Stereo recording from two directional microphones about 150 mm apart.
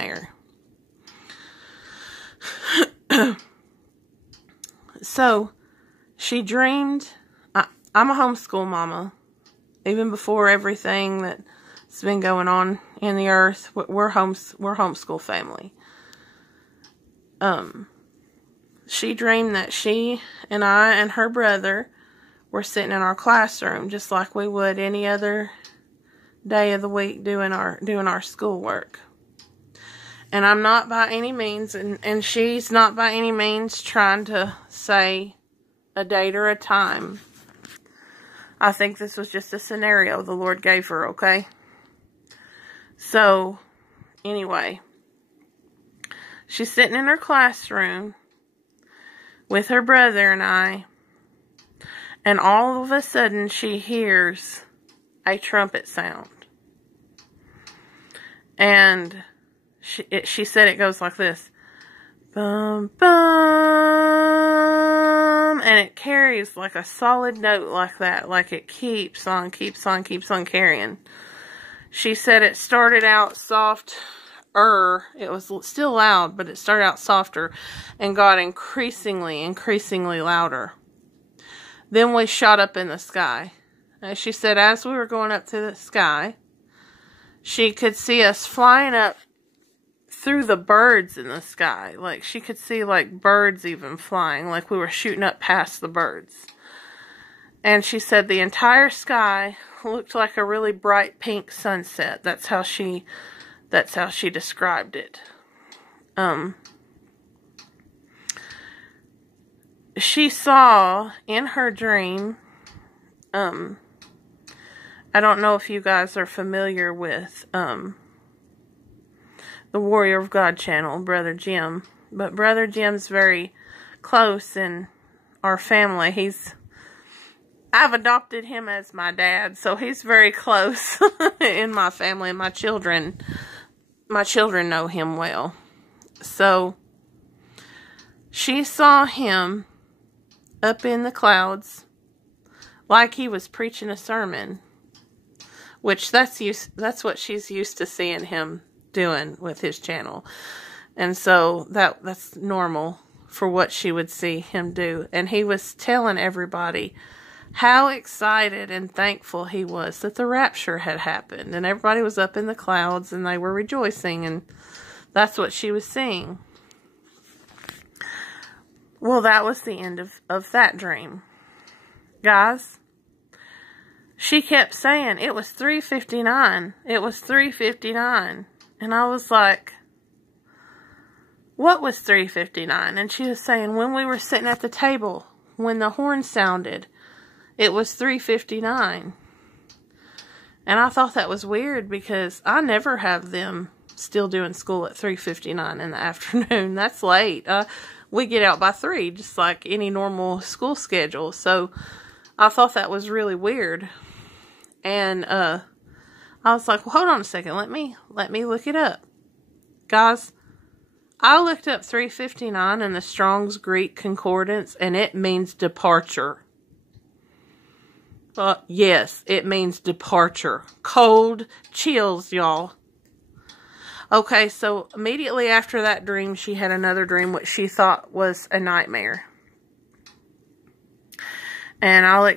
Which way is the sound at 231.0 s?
10° right (ahead or behind).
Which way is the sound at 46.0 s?
5° right (ahead or behind).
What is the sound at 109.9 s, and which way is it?
Speech, 10° right (ahead or behind).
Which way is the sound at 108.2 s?
5° right (ahead or behind).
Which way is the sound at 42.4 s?
15° right (ahead or behind).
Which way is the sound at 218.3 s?
10° right (ahead or behind).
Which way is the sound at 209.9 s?
5° right (ahead or behind).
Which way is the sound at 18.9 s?
Centre (ahead or behind).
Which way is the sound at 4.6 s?
5° right (ahead or behind).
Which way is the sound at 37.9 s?
15° right (ahead or behind).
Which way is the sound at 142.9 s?
Centre (ahead or behind).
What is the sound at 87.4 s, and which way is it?
Speech, 5° right (ahead or behind).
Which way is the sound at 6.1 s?
Centre (ahead or behind).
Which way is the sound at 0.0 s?
5° right (ahead or behind).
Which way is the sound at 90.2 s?
10° right (ahead or behind).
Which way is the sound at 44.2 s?
10° right (ahead or behind).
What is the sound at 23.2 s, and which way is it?
A woman's voice, centre (ahead or behind).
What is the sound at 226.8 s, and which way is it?
A woman's voice, 20° right (ahead or behind).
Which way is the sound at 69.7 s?
10° right (ahead or behind).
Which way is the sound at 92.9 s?
5° right (ahead or behind).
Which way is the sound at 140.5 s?
Centre (ahead or behind).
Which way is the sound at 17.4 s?
5° right (ahead or behind).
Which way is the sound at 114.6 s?
10° right (ahead or behind).